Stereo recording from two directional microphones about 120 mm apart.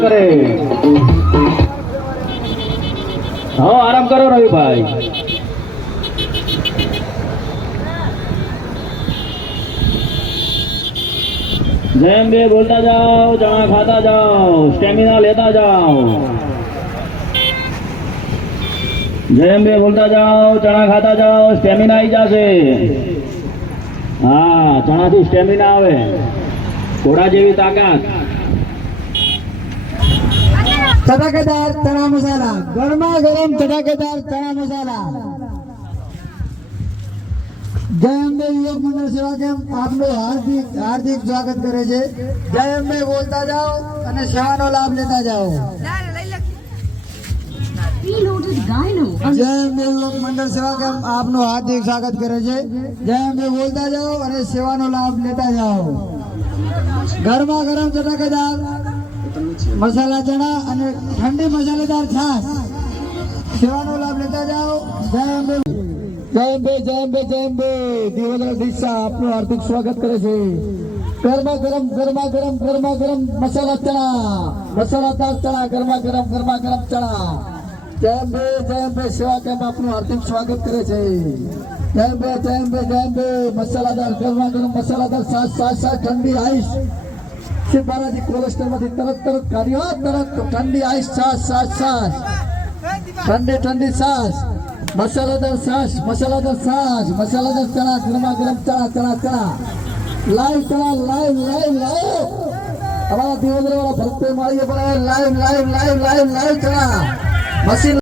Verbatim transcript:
હા આરામ કરો રવિભાઈ. જેમ બે બોલતા જાઓ, ચણા ખાતા જાઓ, સ્ટેમિના લેતા જાઓ. જેમ બે બોલતા જાઓ, ચણા ખાતા જાઓ, સ્ટેમિના આવી જશે. હા ચણાથી સ્ટેમિના આવે, ઘોડા જેવી તાકાત. ચટાકેદાર ચણા મસાલા, ગરમા ગરમ ચટાકેદાર ચણા મસાલા. જય અંબે યુવક મંડળ સેવા કેમ્પ આપનું હાર્દિક હાર્દિક સ્વાગત કરે છે. જય અંબે બોલતા જાઓ અને સેવાનો લાભ લેતા જાઓ. જય અંબે યુવક મંડળ સેવા કેમ્પ આપનું હાર્દિક સ્વાગત કરે છે. જય અંબે બોલતા જાઓ અને સેવાનો લાભ લેતા જાઓ. ગરમા ગરમ ચટાકેદાર મસાલા ચણા અને ઠંડી મસાલેદાર છાશ, સેવાનો લાભ લેતા જાઓ. જય અંબે જય અંબે જય અંબે જય અંબે દિવગરા દિશા આપનું હાર્દિક સ્વાગત કરે છે. ગરમા ગરમ ગરમા ગરમ ગરમા ગરમ મસાલા ચણા, મસાલાદાર ચણા, ગરમા ગરમ ગરમા ગરમ ચણા. જય અંબે જય અંબે સેવા કેમ્પ આપનું હાર્દિક સ્વાગત કરે છે. જય અંબે જય અંબે જય અંબે મસાલાદાર ગરમા ગરમ મસાલાદાર છાશ છાશ છાશ ઠંડી આઈસ બારાથી કોલેસ્ટ્રોલમાંથી તરત તરત કાઢ્યો, તરત ઠંડી આઈસ છાશ છાશ છાશ ઠંડી ઠંડી છાશ, મસાલાદાર છાશ, મસાલાદાર છાશ, મસાલાદાર ચણા, ગરમા ગરમ ચણા ચણા ચણા લાઈવ ચણા લાઈવ લાઈવ લાઈવ. અમારા દિવસવાળા ભરતભાઈ માળીએ પણ live live live live live ચણા મશીન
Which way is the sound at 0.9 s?
20° left (ahead or behind).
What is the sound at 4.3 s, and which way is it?
Speech, 25° right (ahead or behind).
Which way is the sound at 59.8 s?
5° right (ahead or behind).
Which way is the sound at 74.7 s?
15° left (ahead or behind).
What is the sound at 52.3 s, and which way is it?
A man's voice, centre (ahead or behind).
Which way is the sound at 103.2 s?
10° left (ahead or behind).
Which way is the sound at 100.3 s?
10° right (ahead or behind).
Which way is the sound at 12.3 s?
80° left.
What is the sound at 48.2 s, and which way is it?
A man's voice, 20° left (ahead or behind).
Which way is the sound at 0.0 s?
Centre (ahead or behind).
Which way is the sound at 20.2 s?
75° left (ahead or behind).